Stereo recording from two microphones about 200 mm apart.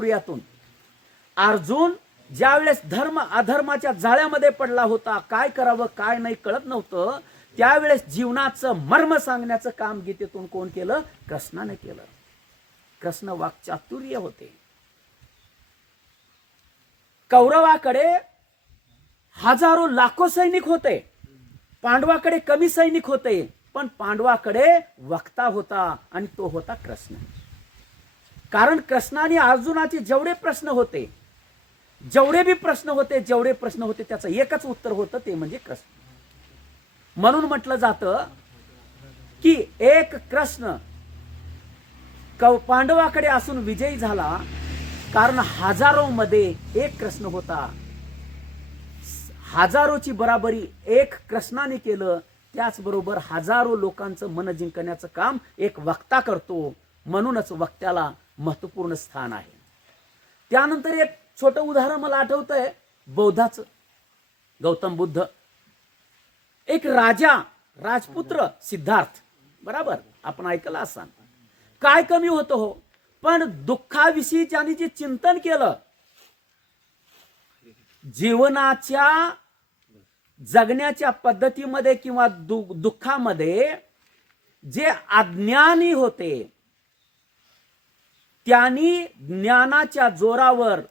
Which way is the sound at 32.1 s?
5° right (ahead or behind).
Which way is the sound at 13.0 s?
10° right (ahead or behind).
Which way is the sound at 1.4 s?
10° right (ahead or behind).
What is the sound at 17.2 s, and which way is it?
A man's voice, 5° right (ahead or behind).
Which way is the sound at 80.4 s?
10° right (ahead or behind).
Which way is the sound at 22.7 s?
10° right (ahead or behind).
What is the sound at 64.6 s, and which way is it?
A man's voice, 10° right (ahead or behind).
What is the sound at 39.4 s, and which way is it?
Speech, 10° right (ahead or behind).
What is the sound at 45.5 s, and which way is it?
A man's voice, 10° right (ahead or behind).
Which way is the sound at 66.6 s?
5° right (ahead or behind).